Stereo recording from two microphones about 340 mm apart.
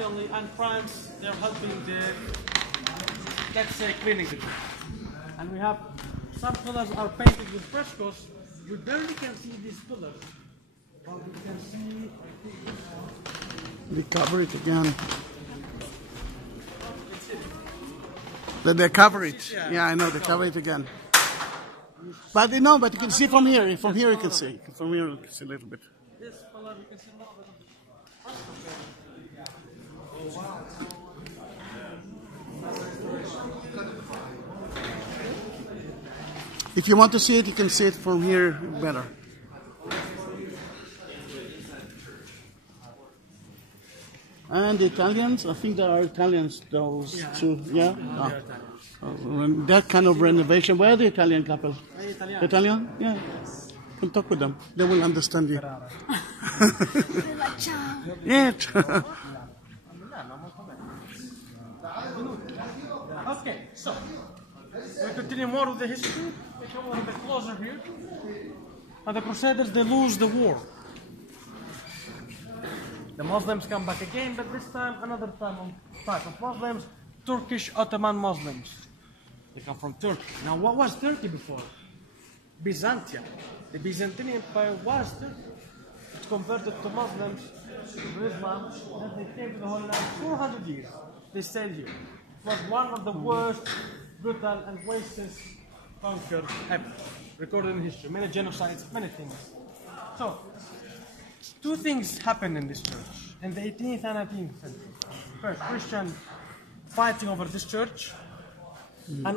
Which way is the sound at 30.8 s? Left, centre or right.
Centre.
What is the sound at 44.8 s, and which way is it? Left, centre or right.
Speech, centre.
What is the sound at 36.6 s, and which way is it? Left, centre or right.
Speech, centre.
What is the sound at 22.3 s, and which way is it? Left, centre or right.
Speech, centre.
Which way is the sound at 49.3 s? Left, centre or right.
Centre.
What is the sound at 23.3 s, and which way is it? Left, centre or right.
Speech, right.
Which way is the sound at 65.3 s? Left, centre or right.
Centre.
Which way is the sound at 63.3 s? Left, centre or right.
Centre.